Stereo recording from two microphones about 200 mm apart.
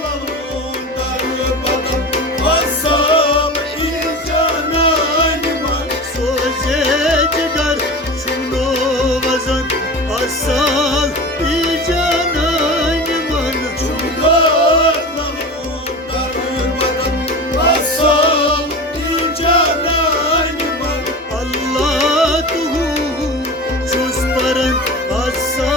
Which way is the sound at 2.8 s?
25° left (ahead or behind).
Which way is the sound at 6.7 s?
Centre (ahead or behind).